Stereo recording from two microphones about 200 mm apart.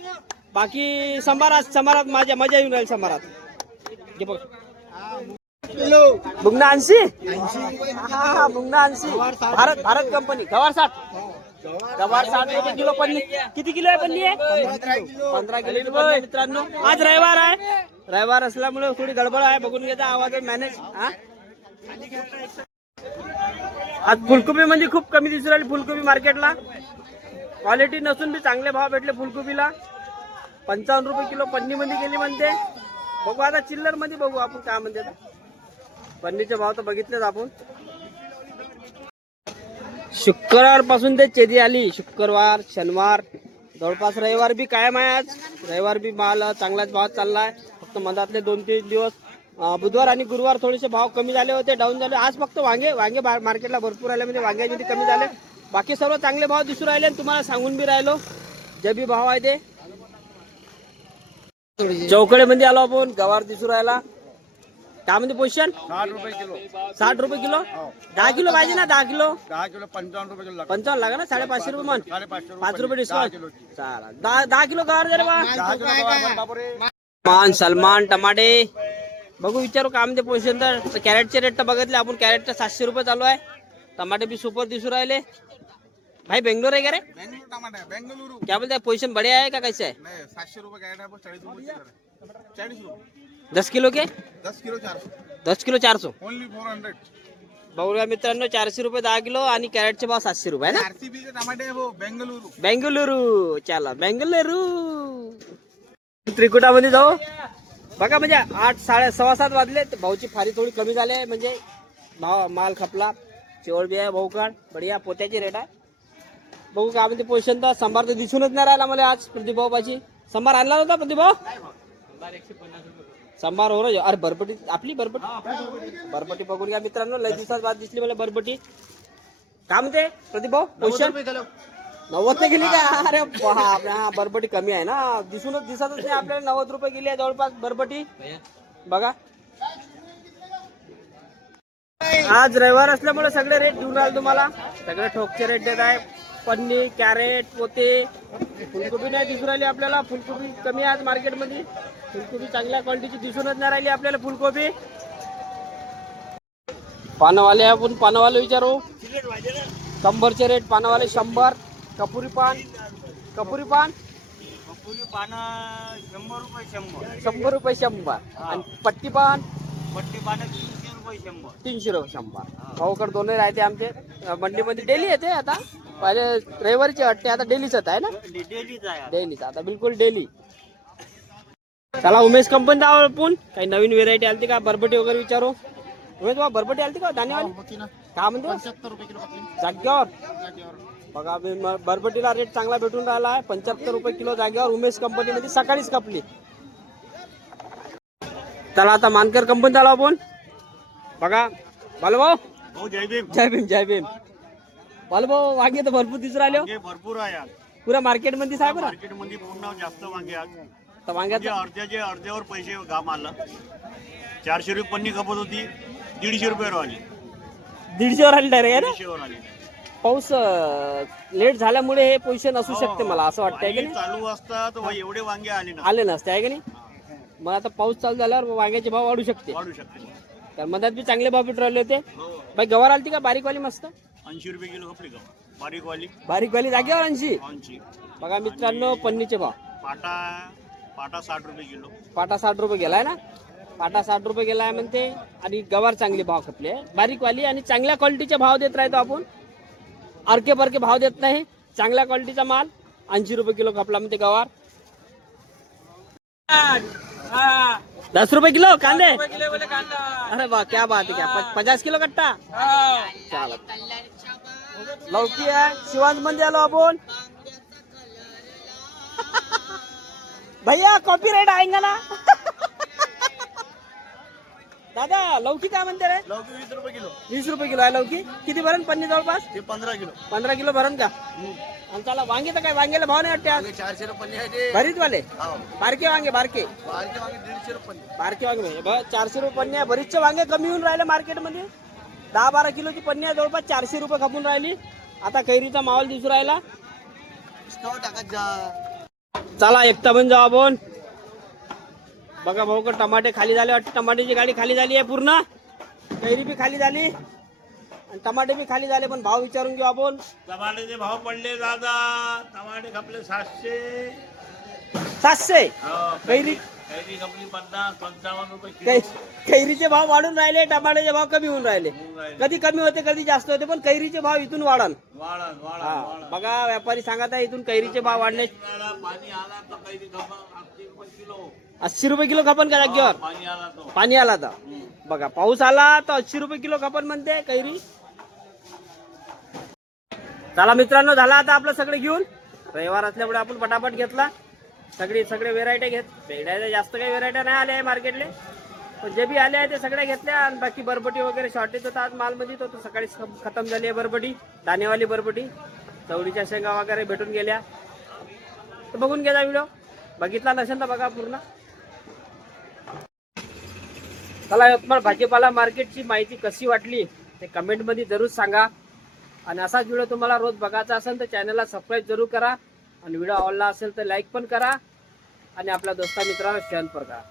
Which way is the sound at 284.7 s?
15° right (ahead or behind).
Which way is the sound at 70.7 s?
20° right (ahead or behind).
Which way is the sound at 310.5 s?
5° right (ahead or behind).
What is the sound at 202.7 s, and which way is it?
A man's voice, 10° left (ahead or behind).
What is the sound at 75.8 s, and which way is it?
Speech, 40° left (ahead or behind).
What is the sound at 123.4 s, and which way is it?
A man's voice, 30° right (ahead or behind).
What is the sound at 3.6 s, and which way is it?
Chop, 25° right (ahead or behind).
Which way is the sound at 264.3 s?
55° left (ahead or behind).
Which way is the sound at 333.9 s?
20° right (ahead or behind).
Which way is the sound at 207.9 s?
15° right (ahead or behind).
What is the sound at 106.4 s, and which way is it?
A man's voice, 15° right (ahead or behind).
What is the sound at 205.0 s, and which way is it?
A man's voice, 25° right (ahead or behind).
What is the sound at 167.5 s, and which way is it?
Speech, 15° right (ahead or behind).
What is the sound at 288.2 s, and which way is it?
A man's voice, 20° right (ahead or behind).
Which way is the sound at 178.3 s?
5° right (ahead or behind).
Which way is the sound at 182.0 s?
20° right (ahead or behind).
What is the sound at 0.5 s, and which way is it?
Speech, 30° right (ahead or behind).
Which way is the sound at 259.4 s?
10° left (ahead or behind).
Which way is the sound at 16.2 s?
25° right (ahead or behind).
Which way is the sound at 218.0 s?
10° right (ahead or behind).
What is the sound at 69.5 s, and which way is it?
A man's voice, centre (ahead or behind).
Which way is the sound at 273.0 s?
15° right (ahead or behind).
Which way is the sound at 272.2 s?
Centre (ahead or behind).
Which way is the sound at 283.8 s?
Centre (ahead or behind).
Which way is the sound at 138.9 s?
15° right (ahead or behind).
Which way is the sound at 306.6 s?
15° right (ahead or behind).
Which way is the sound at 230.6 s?
25° right (ahead or behind).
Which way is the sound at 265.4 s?
15° right (ahead or behind).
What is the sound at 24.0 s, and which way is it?
A man's voice, 10° right (ahead or behind).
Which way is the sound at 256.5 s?
15° left (ahead or behind).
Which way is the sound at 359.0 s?
10° right (ahead or behind).